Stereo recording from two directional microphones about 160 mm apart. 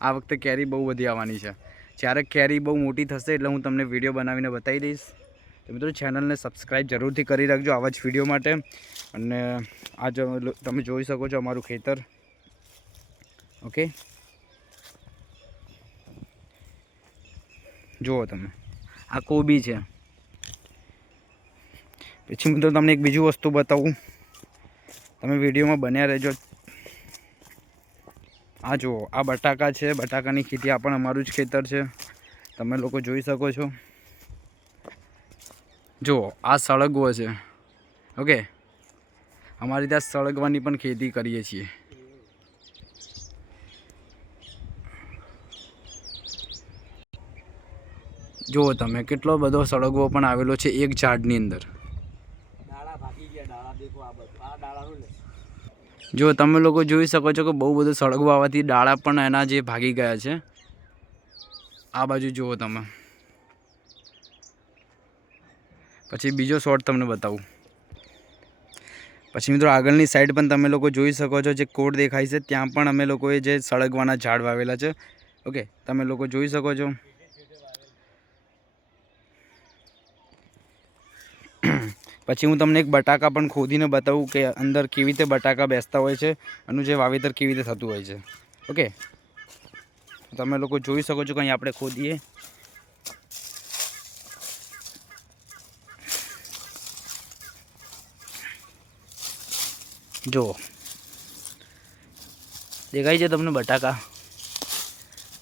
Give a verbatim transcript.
આ વખતે કેરી બહુ બધી આવવાની છે. જ્યારે કેરી બહુ મોટી થશે એટલે હું તમને વિડીયો બનાવીને બતાવી દઈશ. તો મિત્રો ચેનલને સબસ્ક્રાઈબ જરૂરથી કરી રાખજો આવા જ વિડીયો માટે. અને આ તમે જોઈ શકો છો અમારું ખેતર. ઓકે, જુઓ તમે, આ કોબી છે. પછી મિત્રો તમને એક બીજું વસ્તુ બતાવું, તમે વિડીયોમાં બન્યા રહેજો. આ જુઓ, આ બટાકા છે. બટાકાની ખેતી આ પણ અમારું જ ખેતર છે, તમે લોકો જોઈ શકો છો. જુઓ, આ સળગવો છે. ઓકે, અમારી ત્યાં સળગવાની પણ ખેતી કરીએ છીએ. જુઓ તમે, કેટલો બધો સળગવો પણ આવેલો છે એક ઝાડની અંદર. જો તમે લોકો જોઈ શકો છો કે બહુ બધું સળગવા આવવાથી ડાળા પણ એના જે ભાગી ગયા છે. આ બાજુ જુઓ તમે. પછી બીજો શોટ તમને બતાવું. પછી મિત્રો આગળની સાઈડ પણ તમે લોકો જોઈ શકો છો, જે કોડ દેખાય છે ત્યાં પણ અમે લોકોએ જે સળગવાના ઝાડ વાવેલા છે. ઓકે, તમે લોકો જોઈ શકો છો. પછી હું તમને એક બટાકા પણ ખોદીને બતાવું કે અંદર કેવી રીતે બટાકા બેસતા હોય છે, એનું જે વાવેતર કેવી રીતે થતું હોય છે. ઓકે, તમે લોકો જોઈ શકો છો કે અહીં આપણે ખોદીએ. જુઓ, દેખાય છે તમને બટાકા.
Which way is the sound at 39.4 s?
20° left (ahead or behind).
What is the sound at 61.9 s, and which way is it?
Speech, 5° left (ahead or behind).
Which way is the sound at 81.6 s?
10° left (ahead or behind).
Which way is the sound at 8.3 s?
30° left (ahead or behind).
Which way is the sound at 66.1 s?
5° left (ahead or behind).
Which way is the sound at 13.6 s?
15° left (ahead or behind).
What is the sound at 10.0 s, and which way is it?
Speech, 25° left (ahead or behind).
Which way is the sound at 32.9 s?
15° left (ahead or behind).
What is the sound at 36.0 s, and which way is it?
Speech, 5° left (ahead or behind).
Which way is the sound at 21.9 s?
10° left (ahead or behind).